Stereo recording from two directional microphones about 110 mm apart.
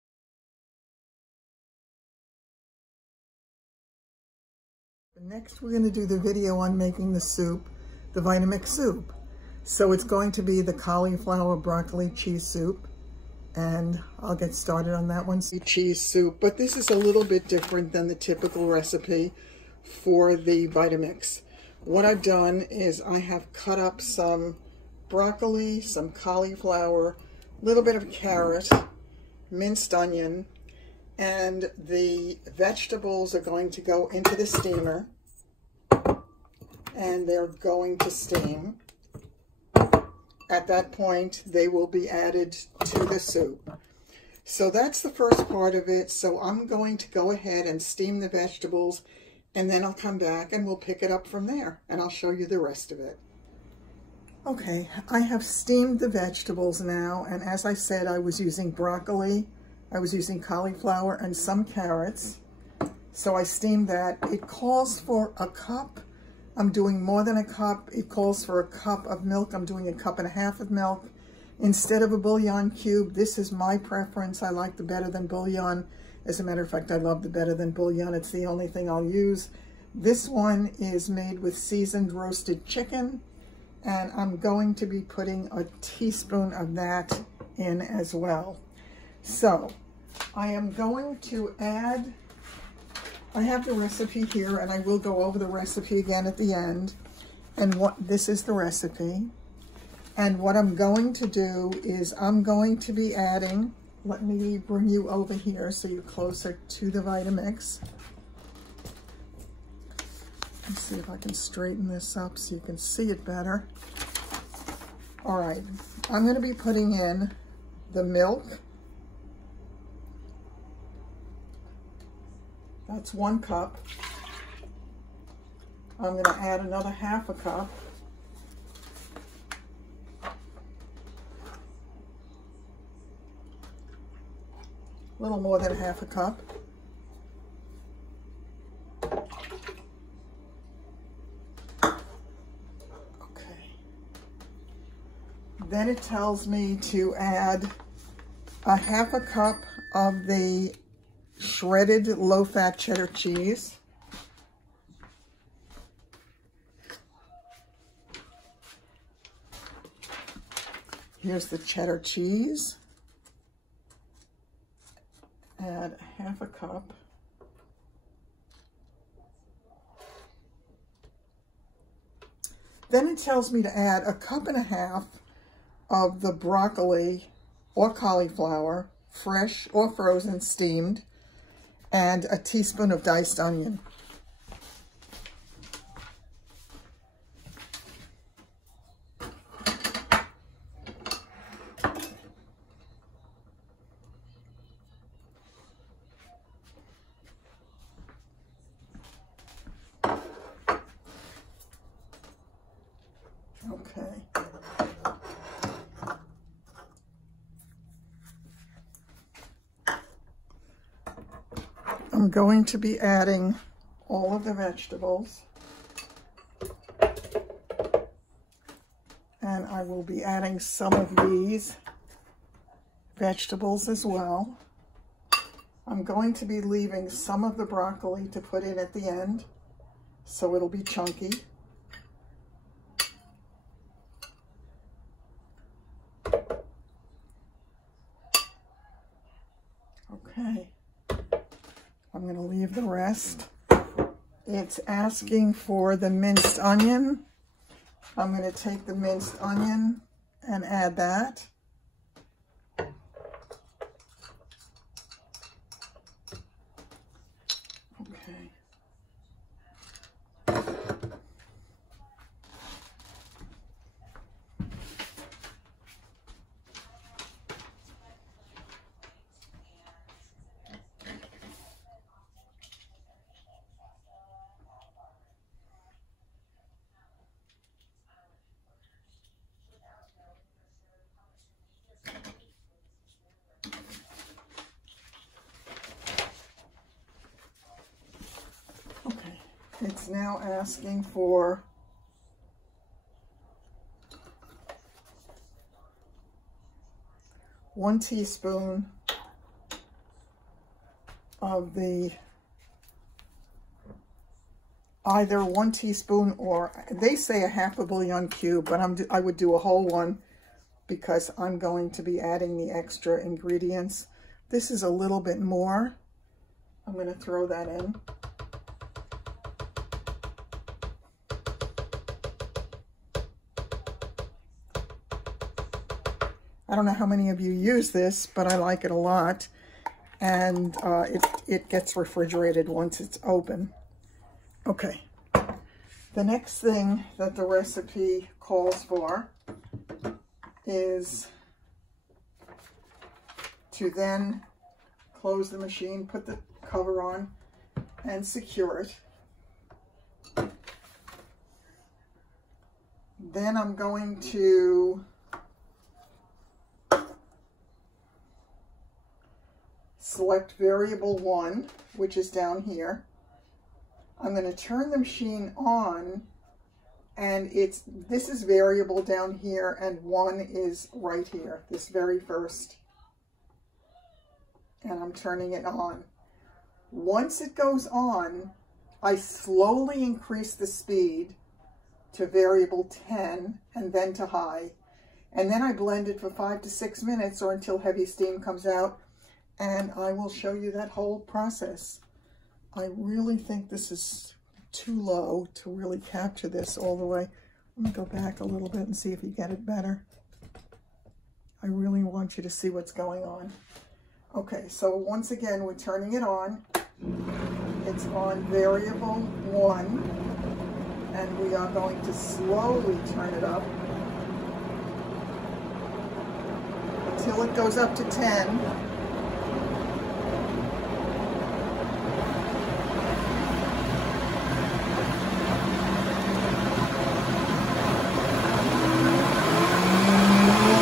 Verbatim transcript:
Next, we're going to do the video on making the soup, the Vitamix soup. So it's going to be the cauliflower broccoli cheese soup, and I'll get started on that one. Cheese soup, but this is a little bit different than the typical recipe for the Vitamix. What I've done is I have cut up some broccoli, some cauliflower, a little bit of carrot, minced onion, and the vegetables are going to go into the steamer, and they're going to steam. At that point, they will be added to the soup. So that's the first part of it. So I'm going to go ahead and steam the vegetables, and then I'll come back and we'll pick it up from there, and I'll show you the rest of it. Okay, I have steamed the vegetables now, and as I said, I was using broccoli, I was using cauliflower and some carrots. So I steamed that. It calls for a cup. I'm doing more than a cup. It calls for a cup of milk. I'm doing a cup and a half of milk. Instead of a bouillon cube, this is my preference. I like the better than bouillon. As a matter of fact, I love the better than bouillon. It's the only thing I'll use. This one is made with seasoned roasted chicken, and I'm going to be putting a teaspoon of that in as well. So I am going to add, I have the recipe here, and I will go over the recipe again at the end. And what this is the recipe. And what I'm going to do is I'm going to be adding, let me bring you over here so you're closer to the Vitamix. Let's see if I can straighten this up so you can see it better. All right, I'm going to be putting in the milk. That's one cup. I'm going to add another half a cup. A little more than half a cup. Okay. Then it tells me to add a half a cup of the shredded low-fat cheddar cheese. Here's the cheddar cheese. Add half a cup. Then it tells me to add a cup and a half of the broccoli or cauliflower, fresh or frozen, steamed, and a teaspoon of diced onion. Okay. I'm going to be adding all of the vegetables. And I will be adding some of these vegetables as well. I'm going to be leaving some of the broccoli to put in at the end, so it'll be chunky. Okay, I'm going to leave the rest. It's asking for the minced onion. I'm going to take the minced onion and add that. Okay. It's now asking for one teaspoon of the, either one teaspoon or, they say a half a bouillon cube, but I'm, I would do a whole one because I'm going to be adding the extra ingredients. This is a little bit more. I'm going to throw that in. I don't know how many of you use this, but I like it a lot. And uh, it, it gets refrigerated once it's open. Okay. The next thing that the recipe calls for is to then close the machine, put the cover on, and secure it. Then I'm going to select variable one, which is down here. I'm going to turn the machine on, and it's this is variable down here, and one is right here, this very first. And I'm turning it on. Once it goes on, I slowly increase the speed to variable ten and then to high. And then I blend it for five to six minutes or until heavy steam comes out. And I will show you that whole process. I really think this is too low to really capture this all the way. Let me go back a little bit and see if you get it better. I really want you to see what's going on. Okay, so once again, we're turning it on. It's on variable one, and we are going to slowly turn it up until it goes up to ten.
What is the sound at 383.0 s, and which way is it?
A woman's voice, 25° left (ahead or behind).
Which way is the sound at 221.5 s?
25° right (ahead or behind).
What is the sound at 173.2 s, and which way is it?
Speech, 30° left (ahead or behind).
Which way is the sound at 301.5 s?
25° left (ahead or behind).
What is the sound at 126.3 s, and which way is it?
Speech, 30° left (ahead or behind).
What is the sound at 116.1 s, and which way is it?
Speech, 45° left (ahead or behind).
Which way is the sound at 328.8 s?
15° left (ahead or behind).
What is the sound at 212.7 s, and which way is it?
Speech, 5° left (ahead or behind).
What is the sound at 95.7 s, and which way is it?
Speech, 55° left (ahead or behind).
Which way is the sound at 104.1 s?
25° left (ahead or behind).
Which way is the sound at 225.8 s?
25° left (ahead or behind).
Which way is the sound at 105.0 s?
55° left (ahead or behind).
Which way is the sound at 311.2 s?
25° left (ahead or behind).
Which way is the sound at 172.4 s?
30° left (ahead or behind).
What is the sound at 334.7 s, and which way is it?
Speech, 25° right (ahead or behind).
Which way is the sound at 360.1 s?
25° left (ahead or behind).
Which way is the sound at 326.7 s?
20° left (ahead or behind).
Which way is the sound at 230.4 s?
30° left (ahead or behind).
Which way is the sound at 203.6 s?
30° left (ahead or behind).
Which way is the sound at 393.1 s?
45° left (ahead or behind).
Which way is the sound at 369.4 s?
Centre (ahead or behind).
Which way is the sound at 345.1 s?
25° left (ahead or behind).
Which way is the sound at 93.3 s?
70° left (ahead or behind).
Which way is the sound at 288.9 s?
25° left (ahead or behind).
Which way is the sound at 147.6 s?
5° right (ahead or behind).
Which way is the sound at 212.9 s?
25° left (ahead or behind).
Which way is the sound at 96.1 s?
35° left (ahead or behind).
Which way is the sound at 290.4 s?
25° left (ahead or behind).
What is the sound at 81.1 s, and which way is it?
Speech, 45° left (ahead or behind).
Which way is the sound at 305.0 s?
20° left (ahead or behind).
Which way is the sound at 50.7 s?
55° left (ahead or behind).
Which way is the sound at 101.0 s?
45° left (ahead or behind).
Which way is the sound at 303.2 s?
30° left (ahead or behind).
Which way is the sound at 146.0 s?
20° left (ahead or behind).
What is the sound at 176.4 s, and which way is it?
Speech, 55° left (ahead or behind).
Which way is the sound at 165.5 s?
50° left (ahead or behind).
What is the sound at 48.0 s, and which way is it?
Speech, 60° left (ahead or behind).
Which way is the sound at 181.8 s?
30° left (ahead or behind).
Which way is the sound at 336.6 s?
25° left (ahead or behind).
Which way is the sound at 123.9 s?
Centre (ahead or behind).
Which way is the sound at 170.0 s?
Centre (ahead or behind).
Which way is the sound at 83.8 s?
35° left (ahead or behind).